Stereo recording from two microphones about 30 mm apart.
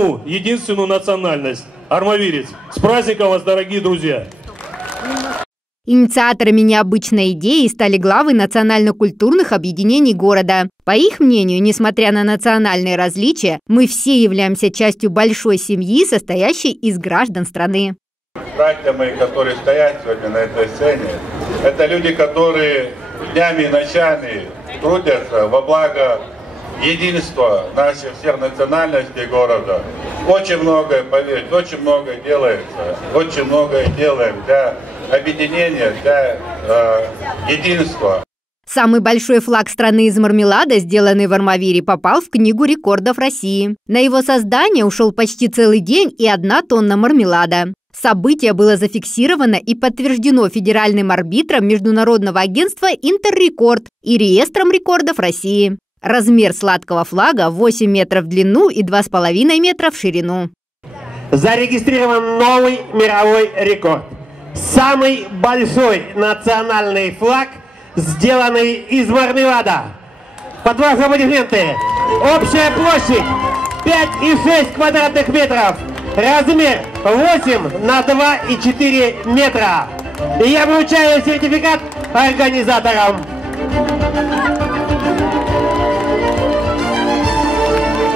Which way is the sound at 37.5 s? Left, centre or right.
Centre.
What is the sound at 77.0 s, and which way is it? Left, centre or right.
A man's voice, right.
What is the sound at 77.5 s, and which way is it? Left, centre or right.
A man's voice, right.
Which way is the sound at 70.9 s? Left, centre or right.
Right.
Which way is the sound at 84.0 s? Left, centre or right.
Right.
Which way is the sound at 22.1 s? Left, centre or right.
Right.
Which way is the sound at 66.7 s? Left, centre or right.
Right.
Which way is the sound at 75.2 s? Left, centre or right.
Right.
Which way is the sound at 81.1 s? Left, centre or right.
Right.